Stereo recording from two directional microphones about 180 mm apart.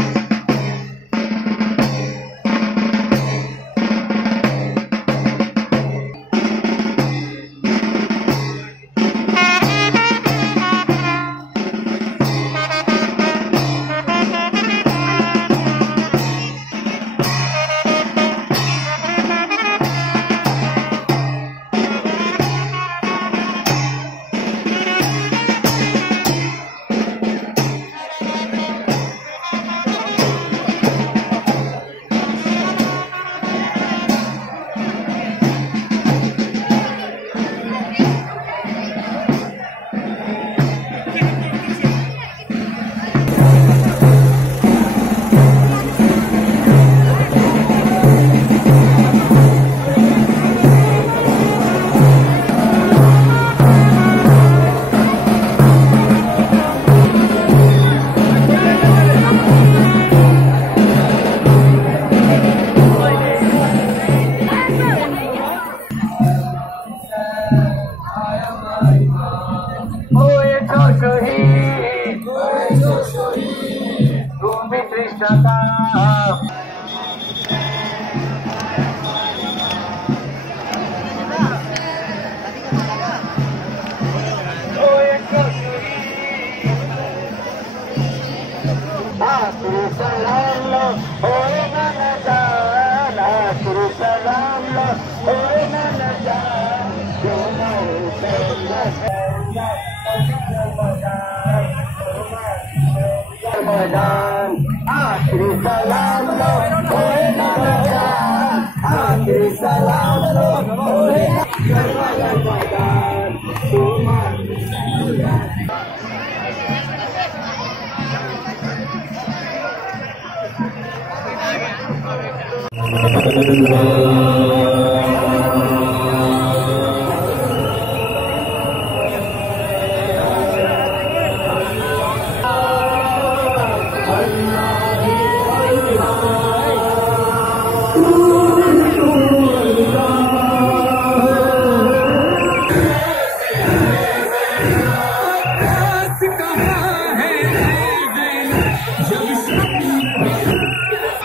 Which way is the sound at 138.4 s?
30° right (ahead or behind).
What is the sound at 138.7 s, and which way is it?
Chant, 15° right (ahead or behind).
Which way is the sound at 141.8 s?
10° right (ahead or behind).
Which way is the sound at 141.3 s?
10° right (ahead or behind).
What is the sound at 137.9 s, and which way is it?
Music, 15° right (ahead or behind).